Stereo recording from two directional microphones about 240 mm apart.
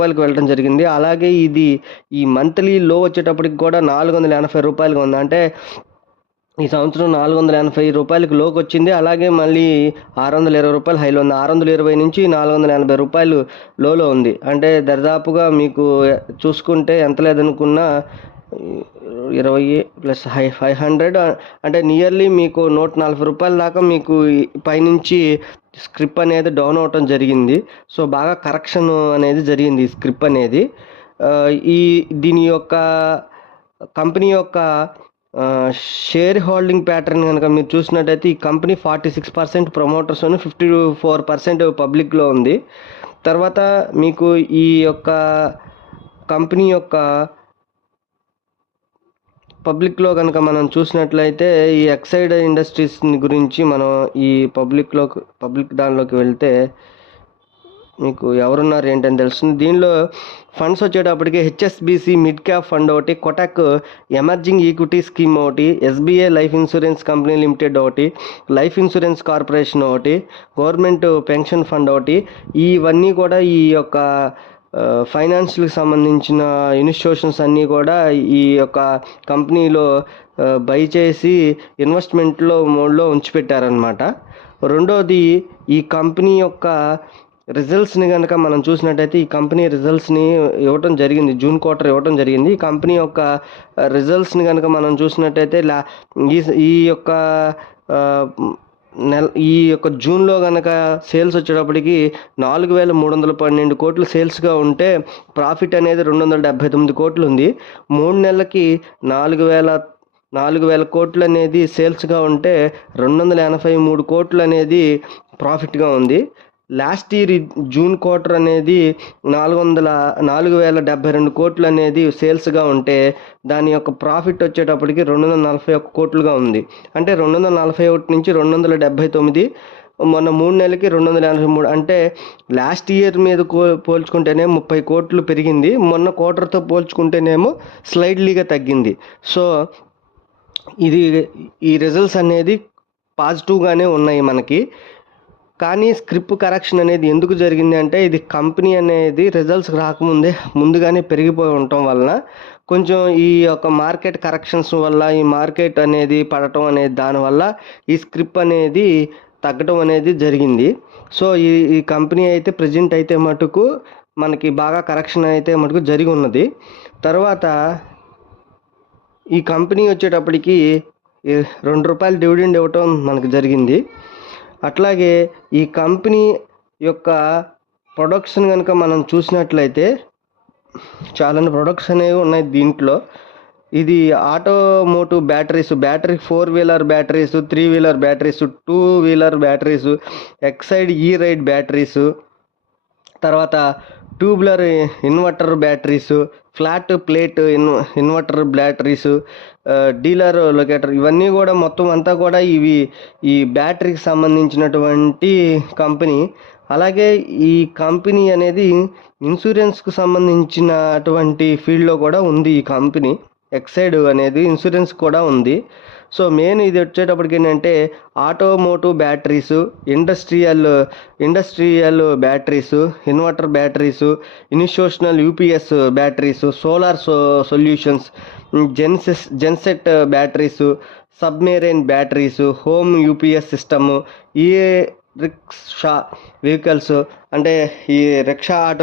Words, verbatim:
రూపాయలకు వెళ్ళడం జరిగింది. అలాగే ఇది ఈ మంత్లీ లో వచ్చేటప్పటికి కూడా నాలుగు వందల ఎనభై రూపాయలుగా ఉంది. అంటే ఈ సంవత్సరం నాలుగు వందల ఎనభై రూపాయలకు లోకి వచ్చింది. అలాగే మళ్ళీ ఆరు వందల ఇరవై రూపాయలు హైలో ఉంది. ఆరు వందల ఇరవై నుంచి నాలుగు వందల ఎనభై రూపాయలు లోలో ఉంది. అంటే దరిదాపుగా మీకు చూసుకుంటే ఎంత లేదనుకున్నా ఇరవై ప్లస్ హై ఫైవ్ హండ్రెడ్ అంటే నియర్లీ మీకు నూట నలభై రూపాయల దాకా మీకు పైనుంచి స్క్రిప్ అనేది డౌన్ అవటం జరిగింది. సో బాగా కరెక్షన్ అనేది జరిగింది ఈ స్క్రిప్ అనేది. ఈ దీని యొక్క కంపెనీ యొక్క షేర్ హోల్డింగ్ ప్యాటర్న్ కనుక మీరు చూసినట్టయితే ఈ company forty six percent promoters అని ఫిఫ్టీ ఫోర్ పర్సెంట్ పబ్లిక్లో ఉంది. తర్వాత మీకు ఈ యొక్క కంపెనీ యొక్క పబ్లిక్లో కనుక మనం చూసినట్లయితే ఈ ఎక్సైడ్ ఇండస్ట్రీస్ గురించి మనం ఈ పబ్లిక్లో పబ్లిక్ దానిలోకి వెళ్తే మీకు ఎవరున్నారు ఏంటని తెలుస్తుంది. దీనిలో ఫండ్స్ వచ్చేటప్పటికి హెచ్ఎస్బిసి మిడ్ క్యాప్ ఫండ్ ఒకటి, కొటాక్ ఎమర్జింగ్ ఈక్విటీ స్కీమ్ ఒకటి, SBI life insurance company limited ఒకటి, లైఫ్ ఇన్సూరెన్స్ కార్పొరేషన్ ఒకటి, గవర్నమెంట్ పెన్షన్ ఫండ్ ఒకటి, ఇవన్నీ కూడా ఈ యొక్క ఫైనాన్షియల్కి సంబంధించిన ఇన్స్టిట్యూషన్స్ అన్నీ కూడా ఈ యొక్క కంపెనీలో బై చేసి ఇన్వెస్ట్మెంట్లో మోడ్లో ఉంచిపెట్టారనమాట. రెండోది ఈ కంపెనీ యొక్క రిజల్ట్స్ని కనుక మనం చూసినట్టయితే ఈ కంపెనీ రిజల్ట్స్ని ఇవ్వటం జరిగింది, జూన్ క్వార్టర్ ఇవ్వటం జరిగింది. ఈ కంపెనీ యొక్క రిజల్ట్స్ని కనుక మనం చూసినట్టయితే లా ఈ ఈ యొక్క నెల ఈ యొక్క జూన్లో కనుక సేల్స్ వచ్చేటప్పటికి నాలుగు వేల మూడు వందల పన్నెండు కోట్లు సేల్స్గా ఉంటే ప్రాఫిట్ అనేది రెండు వందల డెబ్బై తొమ్మిది కోట్లు ఉంది. మూడు నెలలకి నాలుగు వేల నాలుగు వేల కోట్లు అనేది సేల్స్గా ఉంటే రెండు వందల ఎనభై మూడు కోట్లు అనేది ప్రాఫిట్గా ఉంది. లాస్ట్ ఇయర్ జూన్ క్వార్టర్ అనేది నాలుగు వందల నాలుగు వేల డెబ్బై రెండు కోట్లు అనేది సేల్స్గా ఉంటే దాని యొక్క ప్రాఫిట్ వచ్చేటప్పటికి రెండు వందల నలభై ఒక్క కోట్లుగా ఉంది. అంటే రెండు వందల నలభై ఒకటి నుంచి రెండు వందల డెబ్బై తొమ్మిది మొన్న మూడు నెలలకి రెండు వందల ఎనభై మూడు అంటే లాస్ట్ ఇయర్ మీద కో పోల్చుకుంటేనే ముప్పై కోట్లు పెరిగింది. మొన్న క్వార్టర్తో పోల్చుకుంటేనేమో స్లైడ్లీగా తగ్గింది. సో ఇది ఈ రిజల్ట్స్ అనేది పాజిటివ్గానే ఉన్నాయి మనకి. కానీ స్క్రిప్ కరెక్షన్ అనేది ఎందుకు జరిగింది అంటే ఇది కంపెనీ అనేది రిజల్ట్స్ రాకముందే ముందుగానే పెరిగిపోయి ఉండటం వలన కొంచెం ఈ యొక్క మార్కెట్ కరెక్షన్స్ వల్ల ఈ మార్కెట్ అనేది పడటం అనేది దానివల్ల ఈ స్క్రిప్ అనేది తగ్గడం అనేది జరిగింది. సో ఈ ఈ కంపెనీ అయితే ప్రజెంట్ అయితే మటుకు మనకి బాగా కరెక్షన్ అయితే మటుకు జరిగి ఉన్నది. తర్వాత ఈ కంపెనీ వచ్చేటప్పటికి రెండు రూపాయలు డివిడెండ్ ఇవ్వటం మనకు జరిగింది. అట్లాగే ఈ కంపెనీ యొక్క ప్రొడక్షన్ కనుక మనం చూసినట్లయితే చాలా ప్రొడక్ట్స్ అనేవి ఉన్నాయి దీంట్లో. ఇది automotive batteries, battery four wheeler batteries, three wheeler batteries, two wheeler batteries, Exide ఈ రైడ్ బ్యాటరీస్, తర్వాత tubular inverter batteries, flat plate in inverter batteries, dealer locator, ఇవన్నీ కూడా మొత్తం అంతా కూడా ఇవి ఈ బ్యాటరీకి సంబంధించినటువంటి కంపెనీ. అలాగే ఈ కంపెనీ అనేది ఇన్సూరెన్స్కు సంబంధించినటువంటి ఫీల్డ్లో కూడా ఉంది. ఈ కంపెనీ ఎక్సైడ్ అనేది ఇన్సూరెన్స్ కూడా ఉంది. సో మెయిన్ ఇది వచ్చేటప్పటికి ఏంటంటే automotive batteries, industrial industrial batteries, inverter batteries, institutional UPS batteries, solar so solutions, Genesis genset batteries, submarine batteries, home UPS system, ఈ రిక్షా వెహికల్స్ అంటే ఈ రిక్షా ఆటో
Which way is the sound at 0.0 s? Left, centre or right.
Left.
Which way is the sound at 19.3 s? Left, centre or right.
Left.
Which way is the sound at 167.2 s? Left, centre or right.
Left.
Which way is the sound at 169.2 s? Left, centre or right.
Left.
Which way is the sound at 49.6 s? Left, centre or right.
Left.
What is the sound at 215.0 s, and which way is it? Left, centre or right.
A man's voice, left.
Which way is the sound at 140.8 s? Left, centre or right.
Left.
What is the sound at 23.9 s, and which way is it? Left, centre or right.
Speech, left.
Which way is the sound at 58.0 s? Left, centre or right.
Left.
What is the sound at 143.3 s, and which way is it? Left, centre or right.
Speech, left.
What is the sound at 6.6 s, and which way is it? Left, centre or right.
A man's voice, left.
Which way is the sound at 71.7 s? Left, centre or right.
Left.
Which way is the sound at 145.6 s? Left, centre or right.
Left.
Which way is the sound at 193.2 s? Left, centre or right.
Left.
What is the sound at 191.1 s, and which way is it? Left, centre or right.
A man's voice, left.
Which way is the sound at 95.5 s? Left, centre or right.
Left.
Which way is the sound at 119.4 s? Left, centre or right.
Left.